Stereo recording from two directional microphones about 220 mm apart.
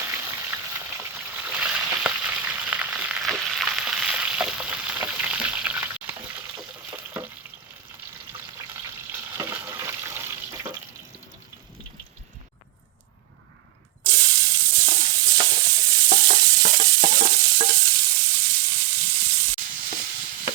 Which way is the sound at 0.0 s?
10° right (ahead or behind).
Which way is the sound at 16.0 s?
20° right (ahead or behind).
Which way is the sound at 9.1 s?
10° right (ahead or behind).